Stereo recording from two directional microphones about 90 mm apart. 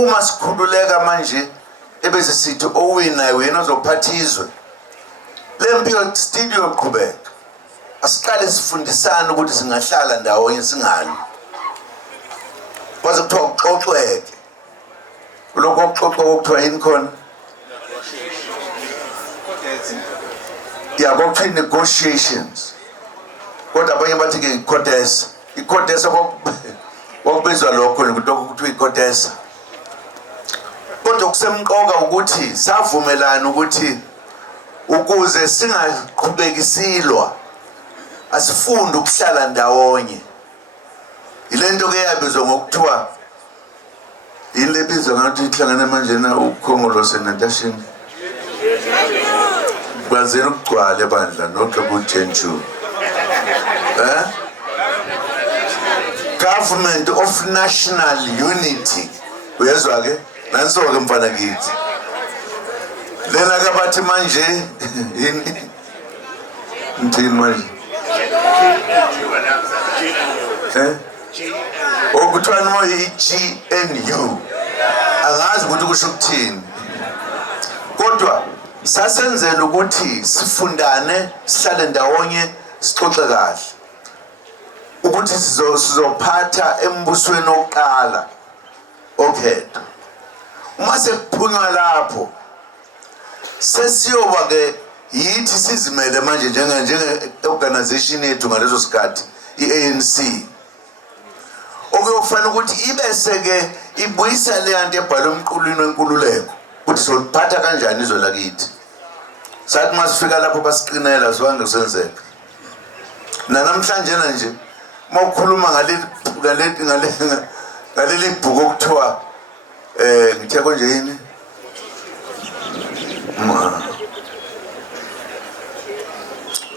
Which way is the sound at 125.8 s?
20° left (ahead or behind).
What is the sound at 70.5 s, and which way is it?
Chuckle, 35° left (ahead or behind).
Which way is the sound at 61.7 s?
30° left (ahead or behind).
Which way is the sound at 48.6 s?
30° left (ahead or behind).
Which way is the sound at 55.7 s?
20° left (ahead or behind).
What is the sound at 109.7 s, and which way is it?
A man's voice, 15° left (ahead or behind).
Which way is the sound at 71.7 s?
35° left (ahead or behind).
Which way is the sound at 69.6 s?
35° left (ahead or behind).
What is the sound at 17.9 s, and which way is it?
Chatter, 15° left (ahead or behind).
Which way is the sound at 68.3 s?
35° left (ahead or behind).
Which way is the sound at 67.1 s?
20° left (ahead or behind).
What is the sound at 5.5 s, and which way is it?
Speech, 15° left (ahead or behind).